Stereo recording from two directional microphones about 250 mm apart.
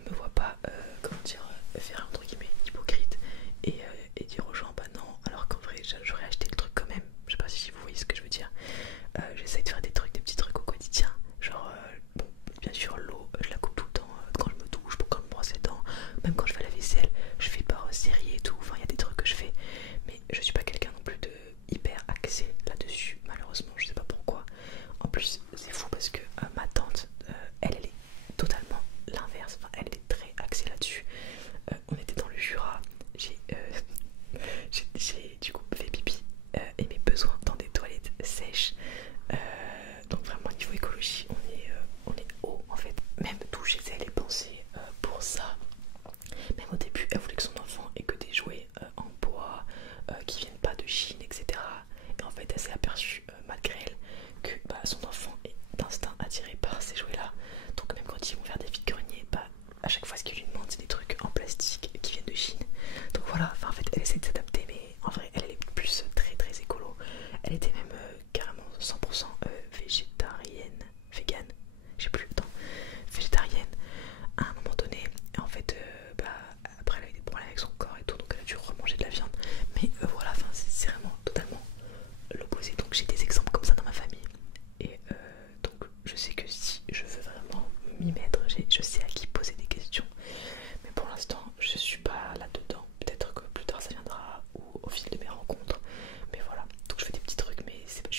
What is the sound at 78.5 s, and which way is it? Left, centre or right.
Whispering, left.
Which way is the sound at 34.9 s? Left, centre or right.
Right.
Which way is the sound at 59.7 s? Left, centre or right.
Centre.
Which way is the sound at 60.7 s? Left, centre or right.
Left.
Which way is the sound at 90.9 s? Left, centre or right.
Centre.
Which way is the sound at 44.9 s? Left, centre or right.
Right.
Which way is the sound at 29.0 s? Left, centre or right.
Right.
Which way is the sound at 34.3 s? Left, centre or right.
Right.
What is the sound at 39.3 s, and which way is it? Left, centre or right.
Whispering, right.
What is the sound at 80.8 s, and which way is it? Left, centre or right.
Whispering, left.